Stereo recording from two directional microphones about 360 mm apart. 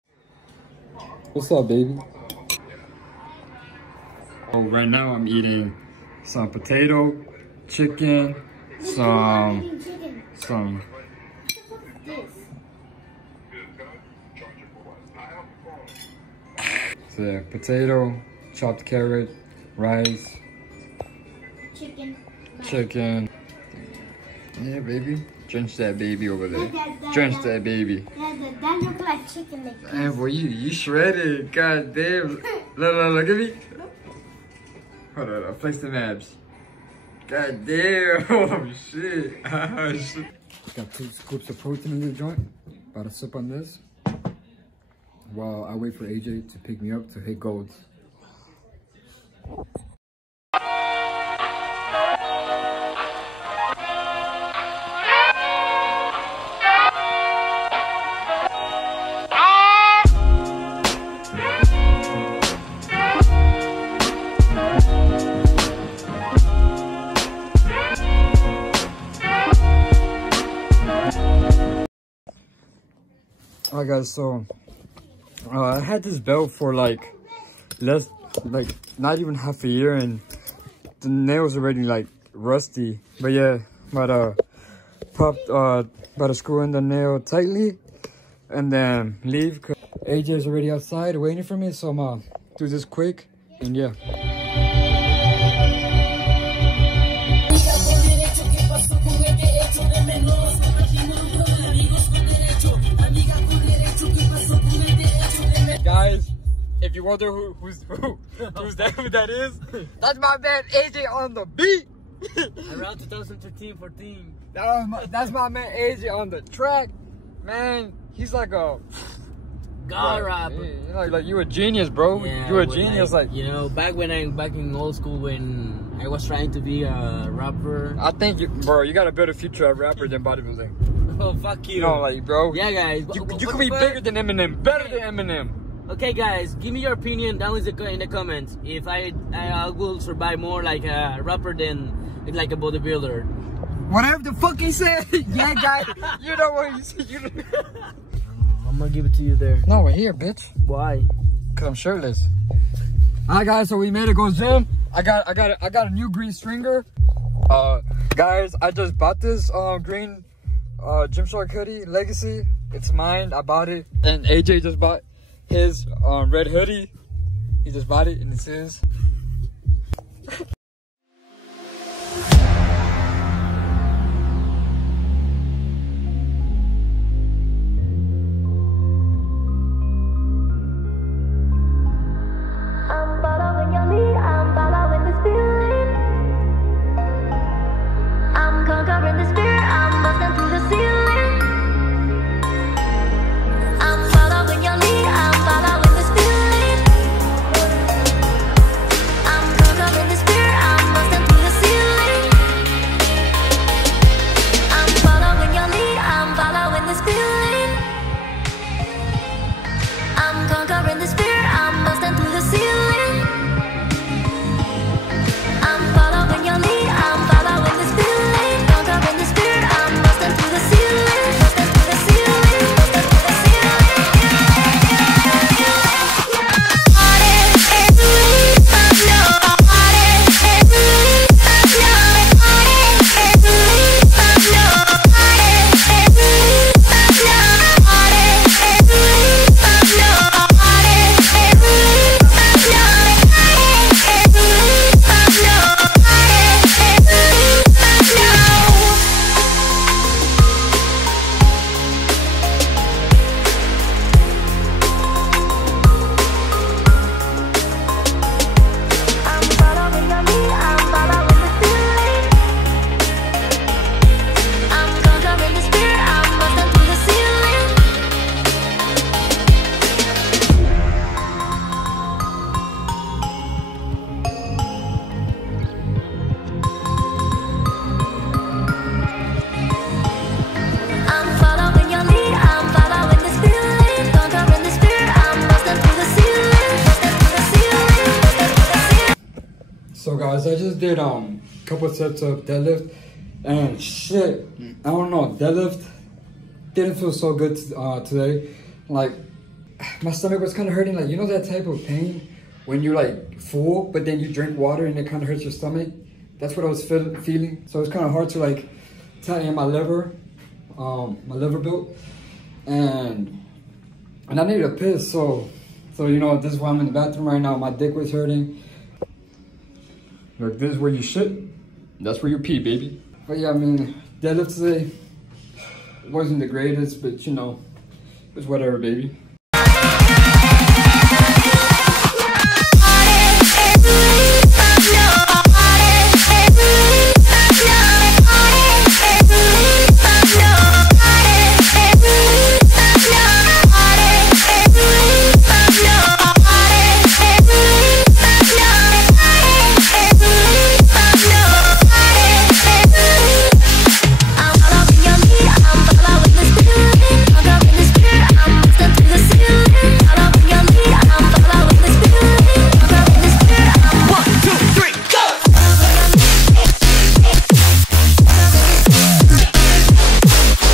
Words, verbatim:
What's up, baby? Oh, right now I'm eating some potato, chicken, some, some. So potato, chopped carrot, rice, chicken, chicken. Yeah, baby. Drench that baby over there. That, that, that, Drench that, that baby. That, that, that look like chicken. Like Man, boy, you you shredded. God damn. Look, look, look at me. Hold on, I'll flex the abs. God damn. Oh shit. Oh shit. Got two scoops of protein in the joint. About to sip on this. While I wait for A J to pick me up to hit golds. Alright guys, so uh, I had this belt for like less, like not even half a year, and the nails already like rusty. But yeah, but uh, popped, uh, about to screw in the nail tightly and then leave. Cause A J's already outside waiting for me, so I'm gonna do this quick and yeah. Guys, if you wonder who who's who, who's that who that is, that's my man A J on the beat. Around two thousand thirteen, fourteen. That was my, that's my man A J on the track. Man, he's like a god rapper. Yeah, like like you a genius, bro. Yeah, you a genius, like, like you know. Back when I back in old school when I was trying to be a rapper. I think you, bro, you gotta build a future at rapper than bodybuilding. Oh fuck you. No, like bro. Yeah, guys. You, you could be bigger than Eminem, better than Eminem. Okay, guys, give me your opinion down in the in the comments. If I I, I will survive more like a rapper than like a bodybuilder. Whatever the fuck he said. Yeah, guys, you know what he said. You know. I'm gonna give it to you there. No, we're here, bitch. Why? Cause I'm shirtless. Alright, guys, so we made it go gym. I got I got I got a new green stringer. Uh, guys, I just bought this uh green uh Gymshark hoodie Legacy. It's mine. I bought it, and A J just bought his um, red hoodie. He just bought it and it's his. So guys, I just did um a couple sets of deadlift, and shit, I don't know, deadlift didn't feel so good uh, today. Like, my stomach was kind of hurting. Like, you know that type of pain when you're like full, but then you drink water and it kind of hurts your stomach? That's what I was feel feeling. So it's kind of hard to like tighten my lever, um, my lever belt, and and I needed a piss. So, so you know, this is why I'm in the bathroom right now. My dick was hurting. Look, this is where you shit. That's where you pee, baby. But yeah, I mean, deadlift today wasn't the greatest, but you know, it's whatever, baby.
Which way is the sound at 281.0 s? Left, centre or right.
Centre.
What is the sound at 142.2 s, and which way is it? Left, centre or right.
Speech, centre.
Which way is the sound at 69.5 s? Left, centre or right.
Centre.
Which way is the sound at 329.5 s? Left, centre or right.
Centre.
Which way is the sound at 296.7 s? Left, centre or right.
Centre.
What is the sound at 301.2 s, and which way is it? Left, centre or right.
Speech, centre.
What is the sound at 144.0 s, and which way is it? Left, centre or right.
Speech, centre.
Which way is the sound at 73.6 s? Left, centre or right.
Centre.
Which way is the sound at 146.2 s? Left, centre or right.
Centre.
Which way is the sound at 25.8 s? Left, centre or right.
Centre.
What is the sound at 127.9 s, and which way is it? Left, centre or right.
A man's voice, centre.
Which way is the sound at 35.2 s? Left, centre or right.
Centre.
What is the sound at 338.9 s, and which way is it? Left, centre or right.
Music, centre.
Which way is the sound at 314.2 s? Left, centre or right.
Centre.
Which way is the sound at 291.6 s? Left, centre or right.
Centre.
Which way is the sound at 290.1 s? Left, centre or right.
Centre.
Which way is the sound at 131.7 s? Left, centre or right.
Centre.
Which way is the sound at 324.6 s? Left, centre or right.
Centre.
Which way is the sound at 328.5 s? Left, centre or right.
Centre.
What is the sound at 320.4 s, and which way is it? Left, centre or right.
A man's voice, centre.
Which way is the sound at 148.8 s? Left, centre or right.
Centre.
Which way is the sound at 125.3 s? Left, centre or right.
Centre.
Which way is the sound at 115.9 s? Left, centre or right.
Centre.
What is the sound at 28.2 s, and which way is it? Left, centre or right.
A woman's voice, centre.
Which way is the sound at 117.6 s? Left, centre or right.
Centre.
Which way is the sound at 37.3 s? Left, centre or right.
Centre.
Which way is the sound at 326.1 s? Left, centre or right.
Centre.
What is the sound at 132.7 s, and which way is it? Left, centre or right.
A man's voice, centre.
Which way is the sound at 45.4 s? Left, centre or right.
Centre.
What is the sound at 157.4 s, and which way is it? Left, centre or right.
Speech, centre.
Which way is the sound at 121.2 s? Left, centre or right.
Centre.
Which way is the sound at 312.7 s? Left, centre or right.
Centre.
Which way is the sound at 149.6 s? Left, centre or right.
Left.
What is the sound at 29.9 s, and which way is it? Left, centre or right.
A man's voice, centre.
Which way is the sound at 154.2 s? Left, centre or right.
Centre.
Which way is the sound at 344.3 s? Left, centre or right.
Centre.